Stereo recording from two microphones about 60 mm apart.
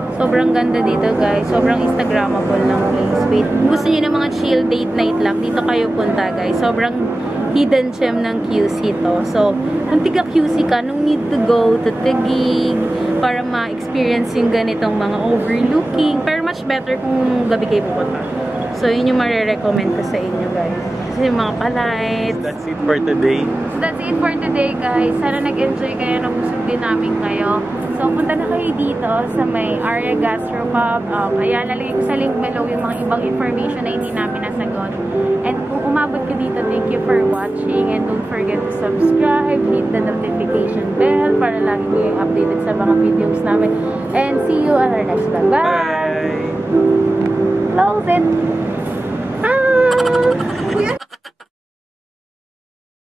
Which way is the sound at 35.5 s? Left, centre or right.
Right.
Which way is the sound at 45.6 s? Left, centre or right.
Centre.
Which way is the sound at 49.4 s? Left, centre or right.
Right.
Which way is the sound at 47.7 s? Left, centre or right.
Right.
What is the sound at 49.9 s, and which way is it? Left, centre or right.
Vehicle, centre.